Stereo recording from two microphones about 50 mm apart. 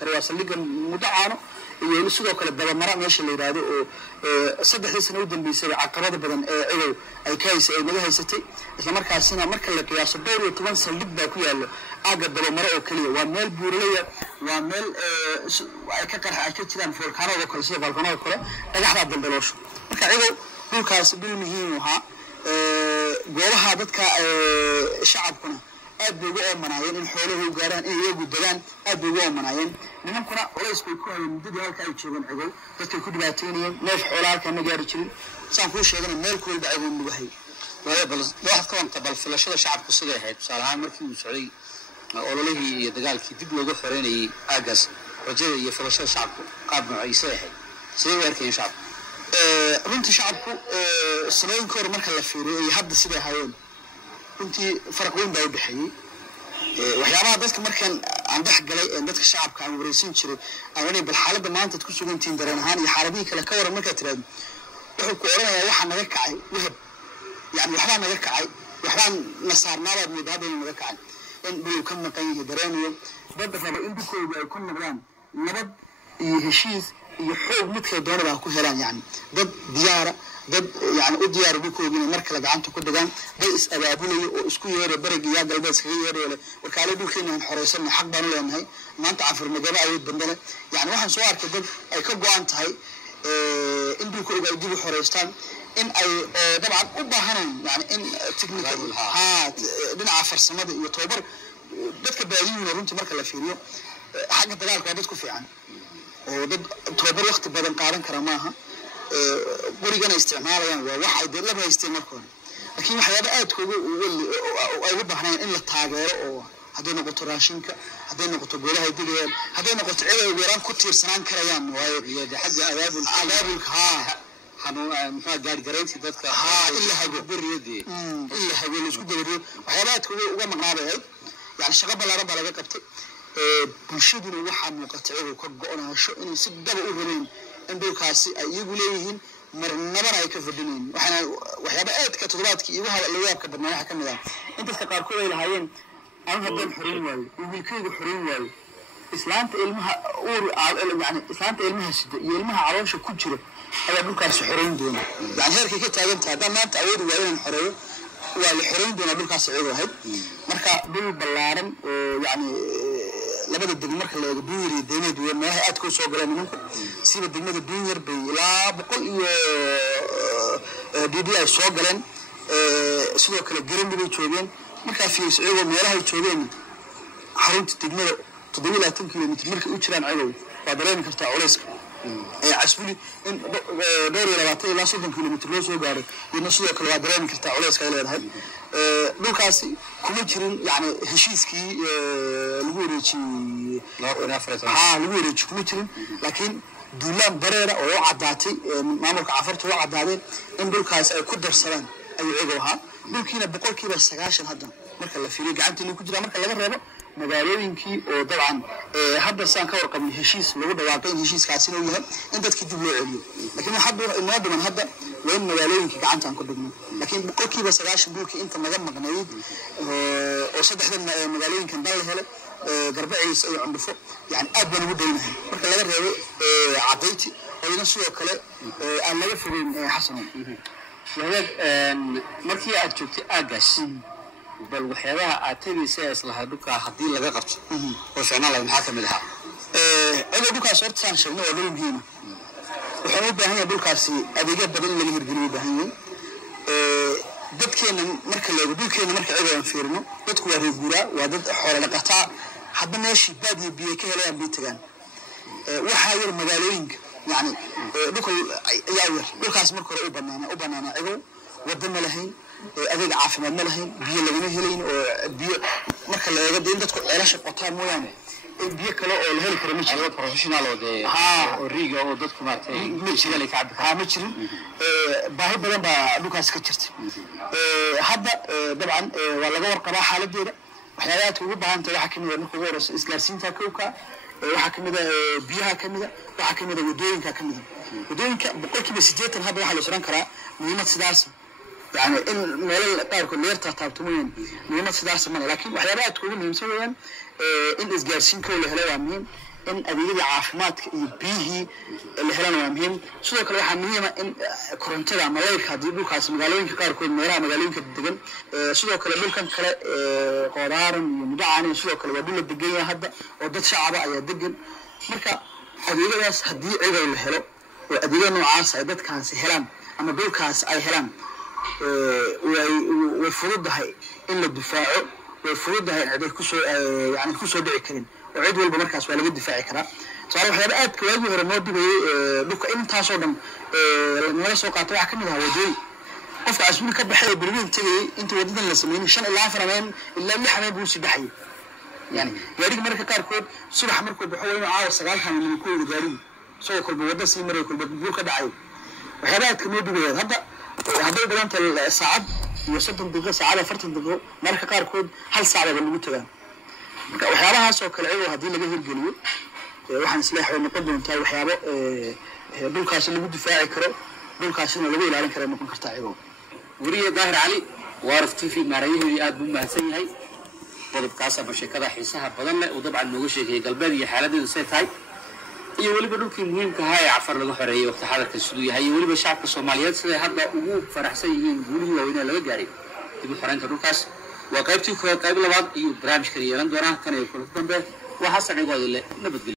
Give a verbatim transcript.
waa saldhigga muddo caano iyo sidoo kale dabamara meesha la yiraahdo oo saddexdii sano u dambeysay caqabado badan ee ciidow ay ka haysay ay naga haysatay isla markaasina marka la qiyaaso dhowr iyo toban saldhig baa ku yaalo aaga dabamara oo kaliya waa meel buuralaya waa meel ay ka qarxa ka jiraan volcano kale sida volcano kale dhagaxda dambeloosho marka ciidow dhulkaas bil muhiim waxa goobaha dadka shacabkuna aad bay ugu oomanayeen in xooluhu gaaraan in iyagu degaan aad bay ugu oomanayeen nimankuna culays bay ku hayeen muddadii halka ay joogeen ciidow dadka ku dhibaateynayeen neef xoolaha ka ma gaari jirin saan ku sheegay meel koolba ay ugu wahay way bal wax ka wanta bal filashada shacabku sidoo ahayd salaam markii uu socday ololihii iyo dagaalkii dib loogu xoreynayay aagas rajada iyo filashada shacabku qaab noocyisa ahayd sidee u arkeen shacabku ee runtii shacabku ee sanooyin kor marka la fiiriyo hadda sidee hayeen runtii farq weyn baa u dhaxayay ee waxyaabaha dadka markan aan dhax galay ee dadka shacabka aan wareysan jiray aanay bal xaaladda maanta ku sugantiin dareen ahaan iyo xaaladii kale ka waran marka tiraad wuxuu ku oranayaa waxa naga kacay wahab yani waxa naga kacay waxaan nasaarnaada midada naga kacay in uu ka maqan yahay dareemayo dad raba in dukooda ay ku noqdaan nabad iyo heshiis iyo xoog midka doonada ku helaan yani dad diyaara dad yani u diyaar dukooda marka la gacanta ku dhagaan day is abaabulayo oo isku yeeray bariga galbeed iskaga yeeray warkaale dhulkeena aan xoreysan xaq baan u leenahay maanta afar magaba ay bandana yani waxaan soo arkay dad ay ka go'an tahay ee in dukooda ay dib u xoreystaan in ay dabcan u baahanaan yani in technical ha dhinaca farsamada iyo tababar dadka baadiyada runtii marka la fiiriyo xagga dagaalka dad ku fiican oo dad tababar waqti badan qaadan kara maaha ee gurigana isticmaalayaan waa wax ay dad la haysteen markoon laakiin waxyaabo aad ugu ay u baahnaan in la taageero oo haday noqoto raashinka haday noqoto goolaha digayaan haday noqoto ciidan weeraan ku tiirsanaan karayaan waayo xagga adaabul adaabulka ha حنو محا gaari gareyntii dadka ha illa hago bariyadii illa hago isku dabariyo waxyaalaad uga maqnaabay yani shaqo balaaran baa laga qabtay ee bulshaduna waxa muuqatay inuu ka go'naansho in si daba u rabeen in dhulkaasi ay iyagu leeyihiin marnaba ay ka fadhineen waxana waxyaaba aad ka toddobaadkii iyagu hada laga yaabka badnaa waxa kamid ah in dadka qaar ku leeyahay aan hadan xoreen waayo wiilkaygu xoreen waayo islaanta ilmaha uur yani islaanta ilmaha sida iyo ilmaha caloosha ku jira ayaa dhulkaas xoreen doona yani heerkii ka taagan tahay maanta awood waa inaan xoreeyo waa la xoreen doona dhulkaas ciido ahayd marka dhul balaaran oo yani labada degmo marka la eego buuri deemed iyo meelaha aad ku soo galeen nimanku sida degmada Bunyar bay ilaa boqol iyo D D ay soo galeen ee sidoo kale Garambi bay joogeen marka fiis ciido meelaha ay joogeen xarunta degmada toddoba iyo labaatan kiiloomitir marka u jiraan ciido waa dareemi kartaa culayska ee asbuli in dhowr iyo labaatan ilaa soddon kiiloomitir loo soo gaaray iyo sidoo kale waa dareemi kartaa culayska ay leedahay ee dhulkaasi kuma jirin yani heshiiskii lagu wareejiyay ha lagu wareejiyay kuma jirin laakiin duulaan bareera oo cadaatay maamulka cafarta oo cadaadeen in dhulkaas ay ku darsadaan ay ciido ahaa dhulkiina boqolkiiba sagaashan hadda marka la fiiriyo gacantii ku jira marka laga reebo magaalooyinkii oo dabcan ee hadda saan ka warqabnay heshiis lagu dhawaaqay heshiiskaasina uu yahay in dadkii dib loo celiyo laakiin hadda inoo dhiman hadda weyn magaalooyinkii gacanta aan ku dhigno laakiin boqolkiiba sagaashan dhulkii inta naga maqnayd oo saddexdan magaalooyinkan dal helay garbaciis ay cundufo yani aad baan ugu daynahay marka laga reebo cadayti oo ina sidoo kale aan laga fogeyn xasan wadaad markii aad joogtay aagaas bal waxyaabaha aad tageysay islaha dhulka hadii laga qabto oo ficnaan la maxaa kamid ah ee adeeg dhulkaas horta saan sheegno waa dhul muhiim wuxuu u baahan yahay dhulkaasi adeegyo badan laga hirgeliyo baahan yahay ee dadkeena marka la dhulkeena marka ay fiirno dadku waa reeguura waa dad xoolo dhaqataa hadda meeshii baadiye biyo ka helayaan bay tagaan ee waxa yar magaalooyinka yani dhulka ayaa yar dhulkaas marka hore u banaana u banaana iyagu wada ma lahayn adeeg caafimaad ma lahayn biyo laga helayn oo biyo marka la eego dadku ceelasha qotaan mooyaan biyo kale oo la heli karo ma jiro professional oo de oo riiga oo dadku maartay ma jiro la kacab ha ma jiro ee baahi badan baa dhulkaas ka jirtay ee hadda dabcan waa laga warqaba xaaladeeda waxyaalaha ugu baahan tahay waxa kamid ah marka ugu horeysa isgaarsiinta kowka waxa kamid ah biyaha kamid ah waxa kamid ah wadooyinka kamid ah wadooyinka boqolkiiba siddeetan hadda waxa la suran karaa muhiimad sidaas يعني المال قارك اللي تابتمين مهمة سداس من لكن وحياة تقول مهم سويا إن إسقارسين كل هلا وامين إن أبيض عافمات يبيه اللي هلا وامين شو كل واحد مهمة إن كورنتلا ملاك هديبو كاس مقالين كارك المرا مقالين كدقن شو كل بيل كان كلا قرار مدعاني شو كل بيل الدقيقة هذا ودت شعبا يدقن مركا أبيض ناس هدي عيد اللي هلا وأبيض نوعاس عدد كان سهلان أما بيل كاس أي هلان ويفرضها إلا الدفاع ويفرضها يعني كسو يعني كسو دعي كرين وعيد والبمركز ولا جد دفاعي كرا صار وحياة كواجه رمادي بلوك إن تاسودم المرة سوقات واحد كملها ودي قفت عشان كده بحي بريمين تجي أنت ودينا للسمين عشان الله فرمان إلا اللي حنا بوسي دحي يعني جاريك مركز كاركود صبح مركز بحول معاه سجالها من كل جاري سوى كل بودة سيمر كل بقول كده عيب وحياة كمية بيجي هذا هذا بلانت الساعات يصدق دقيقة ساعة فرت دقيقة مركز كاركود هل ساعة بالموت تبان وحياها سو كل عيوه هذه اللي جه الجنوب واحد سلاح ونقدم تاي وحياه دول كاس اللي بده دفاع كرو دول كاس اللي بيقول على كلام ممكن كرتا عيوه وريه ظاهر علي وعرفتي في مريه aad buu mahadsan yahay qodobkaas ama sheekada xiisaha badan leh oo dabcan noogu sheegay galbeed iyo xaaladda say tahay iyo waliba dhulkii muhiimka ah ee afar lagu xoreeyay waqti xadarka sidoo yahay waliba shacabka Soomaaliyeed sida hadda ugu faraxsan yihiin guulihii waaweyn ee laga gaaray dib u xoreynta dhulkaas waa qaybtii qayb labaad iyo barnaamijka yeelan doona kan ay ku dambe waxa saciido leh nabad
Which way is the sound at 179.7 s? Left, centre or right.
Right.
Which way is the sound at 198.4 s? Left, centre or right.
Left.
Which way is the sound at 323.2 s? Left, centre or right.
Right.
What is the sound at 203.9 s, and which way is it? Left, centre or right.
A man's voice, left.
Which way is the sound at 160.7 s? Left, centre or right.
Right.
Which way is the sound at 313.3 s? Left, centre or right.
Right.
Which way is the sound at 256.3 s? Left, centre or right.
Right.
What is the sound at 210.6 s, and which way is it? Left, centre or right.
Speech, right.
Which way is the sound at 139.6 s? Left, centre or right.
Centre.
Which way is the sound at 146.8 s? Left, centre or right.
Right.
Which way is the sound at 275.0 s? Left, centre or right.
Right.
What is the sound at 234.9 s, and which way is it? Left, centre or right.
Speech, right.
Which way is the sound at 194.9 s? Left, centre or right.
Right.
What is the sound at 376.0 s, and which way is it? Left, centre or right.
A man's voice, centre.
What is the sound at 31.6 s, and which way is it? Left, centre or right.
Speech, right.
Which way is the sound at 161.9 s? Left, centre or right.
Right.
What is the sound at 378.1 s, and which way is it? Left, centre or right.
Speech, right.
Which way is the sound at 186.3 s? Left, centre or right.
Left.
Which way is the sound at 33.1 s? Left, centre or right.
Right.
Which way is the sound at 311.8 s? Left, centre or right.
Centre.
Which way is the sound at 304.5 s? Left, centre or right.
Right.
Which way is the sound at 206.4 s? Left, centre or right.
Right.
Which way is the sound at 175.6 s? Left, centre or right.
Left.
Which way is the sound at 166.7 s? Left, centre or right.
Left.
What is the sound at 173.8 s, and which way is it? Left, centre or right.
A man's voice, right.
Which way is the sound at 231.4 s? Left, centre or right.
Right.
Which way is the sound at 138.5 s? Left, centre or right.
Right.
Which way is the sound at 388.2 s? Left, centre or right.
Centre.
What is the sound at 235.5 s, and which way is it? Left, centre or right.
Speech, right.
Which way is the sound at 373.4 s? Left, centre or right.
Right.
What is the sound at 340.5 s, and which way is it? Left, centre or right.
Speech, right.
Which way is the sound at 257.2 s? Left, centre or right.
Left.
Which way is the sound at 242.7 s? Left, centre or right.
Left.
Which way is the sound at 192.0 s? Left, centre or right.
Left.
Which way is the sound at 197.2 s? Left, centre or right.
Right.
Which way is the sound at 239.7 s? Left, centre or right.
Left.